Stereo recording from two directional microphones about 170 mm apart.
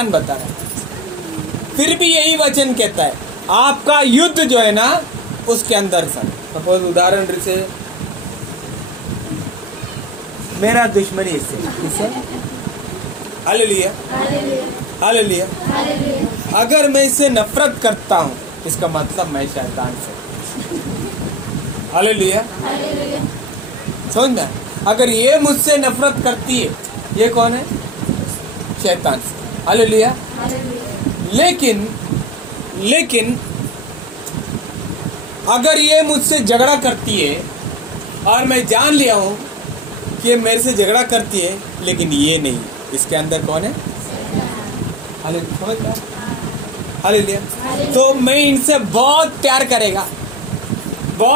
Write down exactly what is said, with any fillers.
बता रहा है, फिर भी यही वचन कहता है आपका युद्ध जो है ना उसके अंदर सर। सपोज उदाहरण से मेरा दुश्मनी इससे इससे हालेलुया हालेलुया, अगर मैं इससे नफरत करता हूँ इसका मतलब मैं शैतान से, हालेलुया समझना। अगर ये मुझसे नफरत करती है ये कौन है? शैतान से, हालेलुया। लेकिन लेकिन अगर ये मुझसे झगड़ा करती है और मैं जान लिया हूँ कि ये मेरे से झगड़ा करती है लेकिन ये नहीं, इसके अंदर कौन है? Hallelujah hallelujah. तो मैं इनसे बहुत प्यार करेगा,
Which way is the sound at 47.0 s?
40° right (ahead or behind).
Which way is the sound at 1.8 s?
30° right (ahead or behind).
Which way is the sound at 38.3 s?
50° right (ahead or behind).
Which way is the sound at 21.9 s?
35° right (ahead or behind).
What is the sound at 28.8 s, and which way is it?
A man's voice, 35° right (ahead or behind).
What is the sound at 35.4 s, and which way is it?
A man's voice, 35° right (ahead or behind).